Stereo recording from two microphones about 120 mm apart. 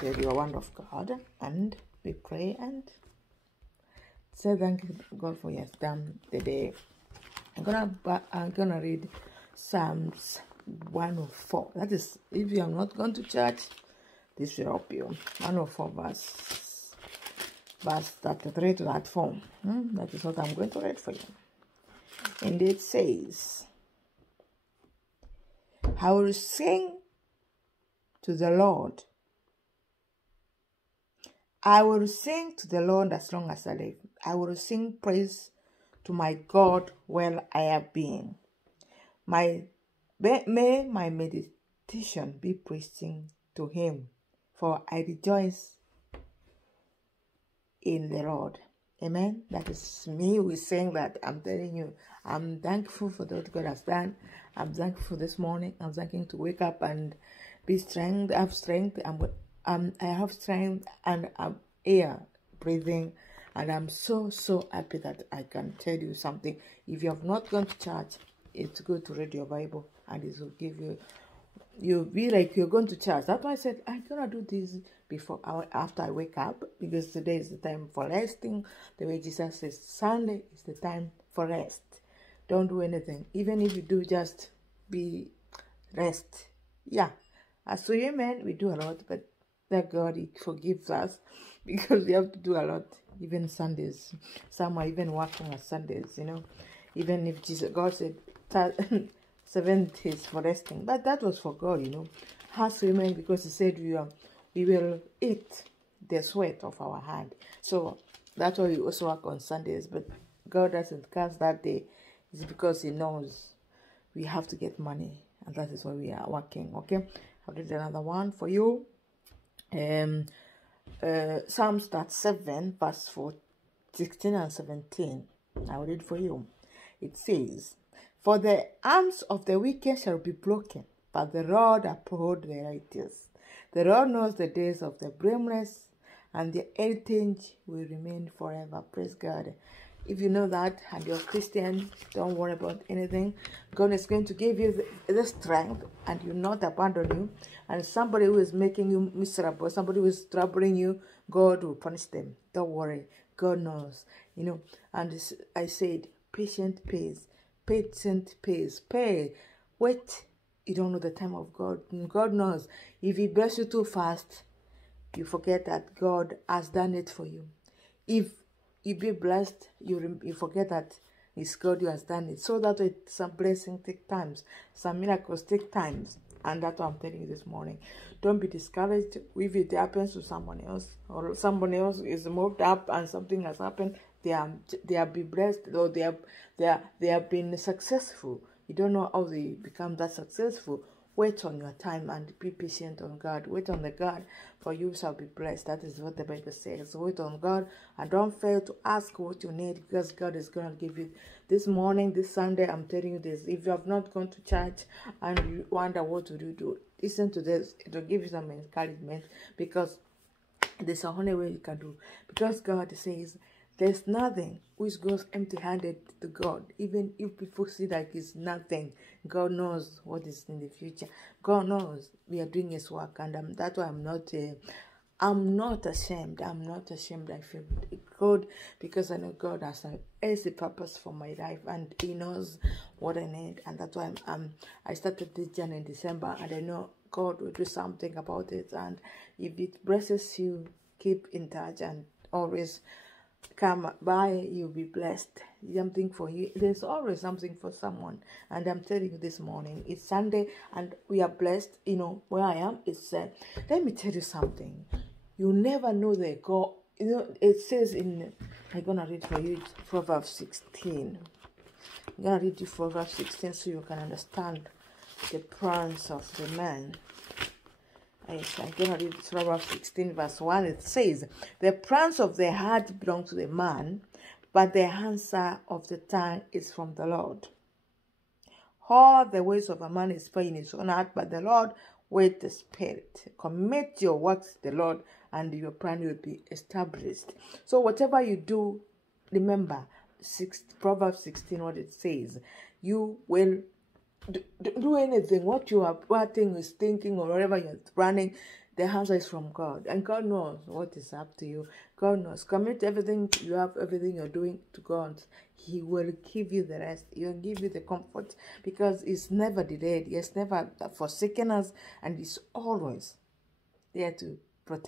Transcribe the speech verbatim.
Take your wand of God and we pray and say thank you God for your done the day. I'm gonna I'm gonna read Psalms one oh four. That is, if you are not going to church, this will help you. one oh four verse verse thirty-three to that form. Hmm? That is what I'm going to read for you. And it says, I will sing to the Lord. I will sing to the Lord as long as I live. I will sing praise to my God while I have been. My, may my meditation be praising to him, for I rejoice in the Lord. Amen. That is me who is saying that. I'm telling you, I'm thankful for what God has done. I'm thankful this morning. I'm thankful to wake up and be strength. have strength. I'm Um, I have strength and I'm air breathing, and I'm so so happy that I can tell you something. If you have not gone to church, it's good to read your Bible, and it will give you, you'll be like you're going to church. That's why I said I'm gonna do this before after I wake up, because today is the time for resting. The way Jesus says Sunday is the time for rest. Don't do anything, even if you do, just be rest. Yeah, as women we do a lot, but that God, he forgives us because we have to do a lot, even Sundays. Some are even working on Sundays, you know. Even if Jesus, God said seventh is for resting, but that was for God, you know. Us women, because he said we are, we will eat the sweat of our hand. So that's why we also work on Sundays. But God doesn't curse that day. It's because he knows we have to get money, and that is why we are working. Okay, I'll read another one for you. Um, uh, Psalms thirty-seven, verse four, sixteen and seventeen. I will read for you. It says, for the arms of the wicked shall be broken, but the Lord uphold the righteous. The Lord knows the days of the blameless, and the heritage will remain forever. Praise God. If you know that and you're Christian, don't worry about anything. God is going to give you the, the strength, and you'll not abandon you. And somebody who is making you miserable, somebody who is troubling you, God will punish them. Don't worry. God knows. You know, and this, I said, patient pays. Patient pays. Pay. Wait. You don't know the time of God. God knows. If he bless you too fast, you forget that God has done it for you. If you be blessed, you, you forget that it's God who has done it. So that way, some blessing take times, some miracles take times. And that's what I'm telling you this morning. Don't be discouraged if it happens to someone else, or someone else is moved up and something has happened. They are they have been blessed, or they have they are they have been successful. You don't know how they become that successful. Wait on your time and be patient on God. Wait on the God, for you shall be blessed. That is what the Bible says. Wait on God and don't fail to ask what you need, because God is going to give you. This morning, this Sunday, I'm telling you this. If you have not gone to church and you wonder what to do, do listen to this. It will give you some encouragement, because there's the only way you can do. Because God says, there's nothing which goes empty-handed to God. Even if people see that it's nothing, God knows what is in the future. God knows we are doing His work, and um, that's why I'm not. Uh, I'm not ashamed. I'm not ashamed. I feel good because I know God has a, has a purpose for my life, and He knows what I need, and that's why I'm. Um, I started this journey in December, and I know God will do something about it. And if it blesses you, keep in touch and always come by. You'll be blessed. Something for you. There's always something for someone, and I'm telling you this morning, it's Sunday and we are blessed. You know where I am. It's uh, let me tell you something. You never know the God. You know it says in. I'm gonna read for you Proverbs sixteen. I'm gonna read you Proverbs sixteen so you can understand the plans of the man. Yes, I'm going to read Proverbs sixteen verse one. It says, the plans of the heart belong to the man, but the answer of the tongue is from the Lord. All the ways of a man is fair in his own heart, but the Lord weighs the spirit. Commit your works to the Lord, and your plan will be established. So whatever you do, remember six, Proverbs sixteen, what it says, you will Do, do anything, what you are planning, is thinking, or whatever you're running, the answer is from God. And God knows what is up to you. God knows. Commit everything you have, everything you're doing to God. He will give you the rest. He will give you the comfort, because He's never delayed. He has never forsaken us, and He's always there to protect.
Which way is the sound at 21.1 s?
Centre (ahead or behind).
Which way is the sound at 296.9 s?
15° right (ahead or behind).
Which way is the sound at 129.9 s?
20° right (ahead or behind).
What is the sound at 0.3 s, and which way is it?
Speech, 20° right (ahead or behind).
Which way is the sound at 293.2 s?
10° right (ahead or behind).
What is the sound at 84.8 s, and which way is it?
Speech, 10° right (ahead or behind).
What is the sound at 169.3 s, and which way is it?
Speech, 25° left (ahead or behind).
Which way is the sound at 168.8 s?
5° right (ahead or behind).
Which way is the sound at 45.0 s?
20° right (ahead or behind).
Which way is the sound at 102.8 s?
10° right (ahead or behind).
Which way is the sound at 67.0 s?
10° right (ahead or behind).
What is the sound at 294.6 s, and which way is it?
Speech, centre (ahead or behind).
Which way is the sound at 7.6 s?
15° right (ahead or behind).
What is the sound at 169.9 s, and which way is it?
A woman's voice, 10° right (ahead or behind).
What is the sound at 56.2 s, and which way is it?
Speech, 15° right (ahead or behind).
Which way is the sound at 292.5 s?
10° right (ahead or behind).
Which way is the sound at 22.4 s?
15° right (ahead or behind).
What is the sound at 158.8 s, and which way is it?
Speech, 10° right (ahead or behind).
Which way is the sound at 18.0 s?
20° right (ahead or behind).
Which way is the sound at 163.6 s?
10° right (ahead or behind).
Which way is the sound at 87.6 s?
15° right (ahead or behind).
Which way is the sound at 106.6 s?
15° right (ahead or behind).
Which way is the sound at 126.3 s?
15° right (ahead or behind).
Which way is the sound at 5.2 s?
15° right (ahead or behind).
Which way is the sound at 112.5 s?
10° right (ahead or behind).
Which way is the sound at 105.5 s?
15° right (ahead or behind).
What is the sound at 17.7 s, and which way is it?
Speech, 30° right (ahead or behind).